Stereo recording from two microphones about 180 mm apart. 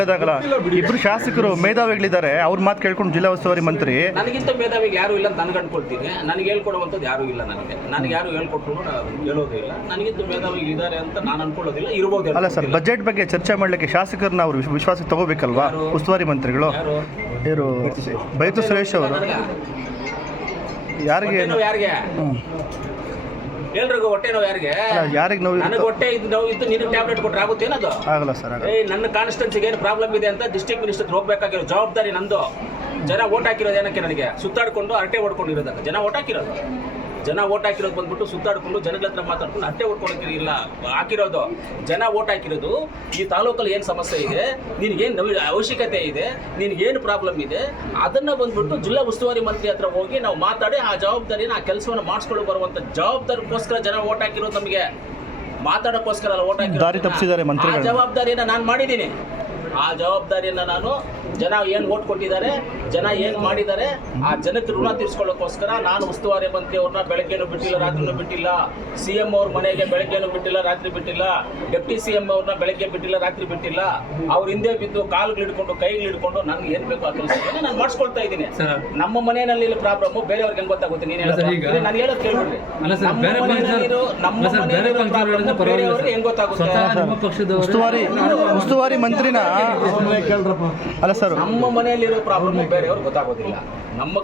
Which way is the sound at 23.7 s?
10° right (ahead or behind).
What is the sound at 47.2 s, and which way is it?
A man's voice, 20° right (ahead or behind).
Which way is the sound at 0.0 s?
10° right (ahead or behind).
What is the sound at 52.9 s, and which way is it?
A man's voice, 20° right (ahead or behind).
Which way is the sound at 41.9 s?
15° right (ahead or behind).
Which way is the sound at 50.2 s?
20° right (ahead or behind).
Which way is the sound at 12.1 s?
20° right (ahead or behind).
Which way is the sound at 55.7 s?
20° right (ahead or behind).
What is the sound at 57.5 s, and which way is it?
A man's voice, 15° right (ahead or behind).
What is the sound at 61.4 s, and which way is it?
A man's voice, 20° right (ahead or behind).